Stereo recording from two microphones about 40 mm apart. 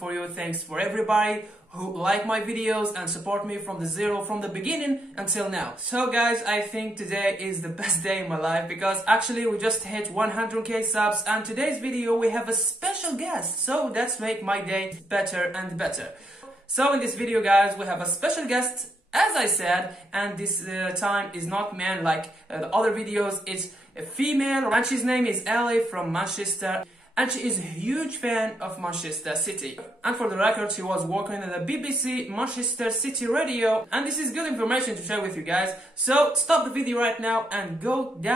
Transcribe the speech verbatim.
for you. Thanks for everybody who like my videos and support me from the zero, from the beginning until now. So guys, I think today is the best day in my life because actually we just hit one hundred K subs, and today's video we have a special guest, so that's make my day better and better. So in this video guys, we have a special guest, as I said, and this uh, time is not man like uh, the other videos. It's a female, and she's name is Ellie from Manchester, and she is a huge fan of Manchester City. And for the record, she was working at the B B C Manchester City Radio, and this is good information to share with you guys. So stop the video right now and go down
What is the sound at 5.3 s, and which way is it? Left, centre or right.
Speech, centre.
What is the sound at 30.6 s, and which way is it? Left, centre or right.
Speech, right.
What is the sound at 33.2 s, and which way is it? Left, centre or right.
A man's voice, right.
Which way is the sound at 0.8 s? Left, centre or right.
Centre.